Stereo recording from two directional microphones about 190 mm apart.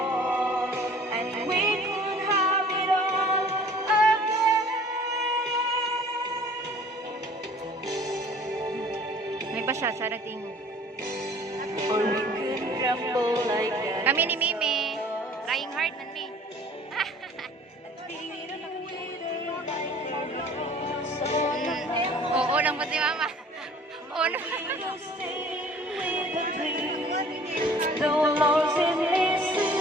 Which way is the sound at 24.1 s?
10° right (ahead or behind).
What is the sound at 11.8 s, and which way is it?
Music, 20° right (ahead or behind).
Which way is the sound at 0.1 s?
5° right (ahead or behind).